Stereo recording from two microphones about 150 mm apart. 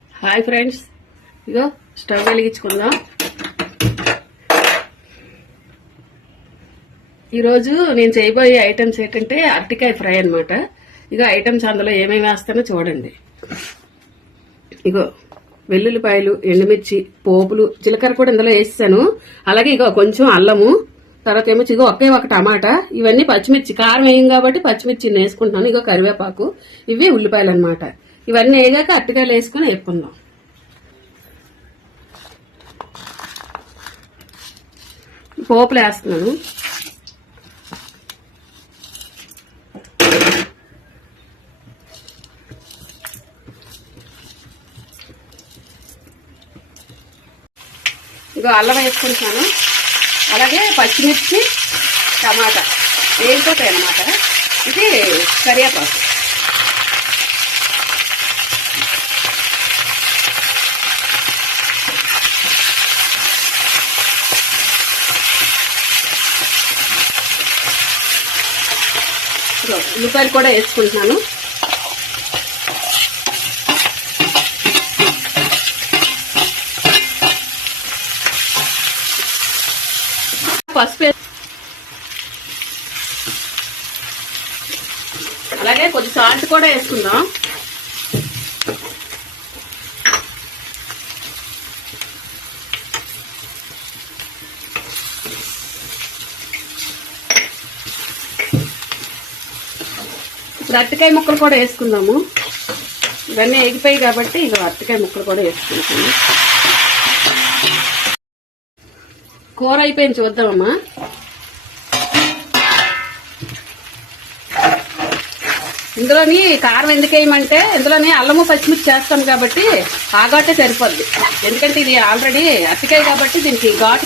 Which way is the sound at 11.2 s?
65° left (ahead or behind).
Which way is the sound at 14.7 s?
10° right (ahead or behind).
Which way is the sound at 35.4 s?
10° left (ahead or behind).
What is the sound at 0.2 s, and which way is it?
Speech, 50° left (ahead or behind).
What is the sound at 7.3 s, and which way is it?
Speech, 65° left (ahead or behind).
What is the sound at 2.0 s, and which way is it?
Speech, 50° left (ahead or behind).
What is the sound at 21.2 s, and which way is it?
Speech, 25° right (ahead or behind).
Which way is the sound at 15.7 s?
15° right (ahead or behind).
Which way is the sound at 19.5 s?
5° right (ahead or behind).